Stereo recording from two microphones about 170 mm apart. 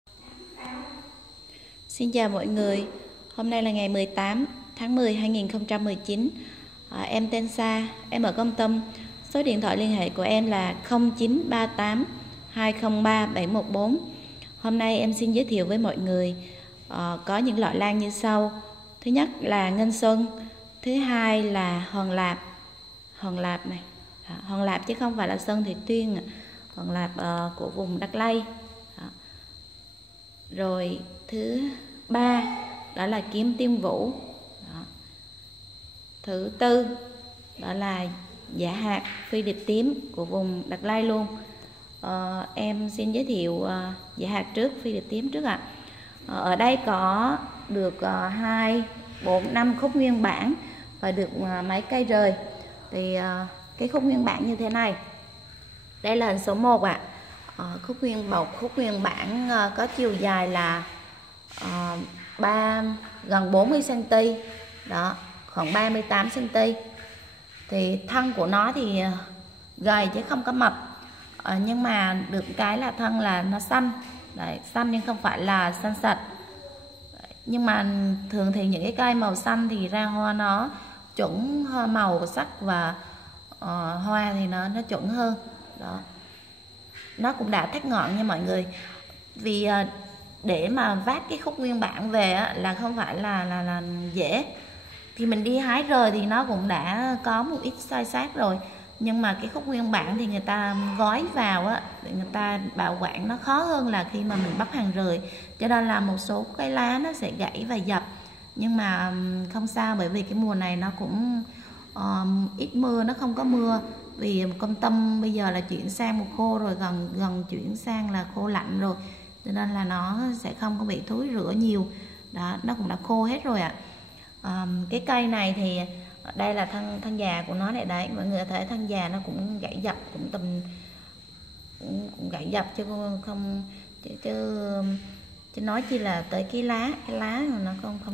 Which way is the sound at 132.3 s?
10° right (ahead or behind).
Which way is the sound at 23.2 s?
5° right (ahead or behind).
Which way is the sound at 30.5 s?
Centre (ahead or behind).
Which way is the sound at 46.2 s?
5° right (ahead or behind).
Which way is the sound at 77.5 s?
10° right (ahead or behind).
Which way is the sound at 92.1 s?
10° right (ahead or behind).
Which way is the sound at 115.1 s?
15° right (ahead or behind).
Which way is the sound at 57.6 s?
20° right (ahead or behind).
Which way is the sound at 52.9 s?
20° right (ahead or behind).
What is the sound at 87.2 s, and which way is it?
A woman's voice, 10° right (ahead or behind).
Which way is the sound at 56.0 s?
10° right (ahead or behind).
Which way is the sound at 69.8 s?
15° right (ahead or behind).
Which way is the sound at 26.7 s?
10° right (ahead or behind).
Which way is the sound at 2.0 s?
Centre (ahead or behind).